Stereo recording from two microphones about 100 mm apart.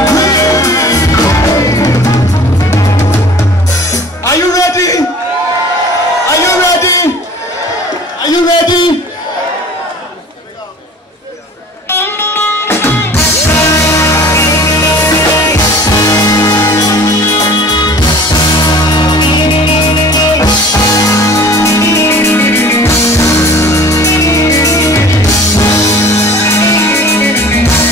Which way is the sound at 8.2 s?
40° left (ahead or behind).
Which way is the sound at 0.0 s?
35° left (ahead or behind).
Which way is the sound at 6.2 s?
30° left (ahead or behind).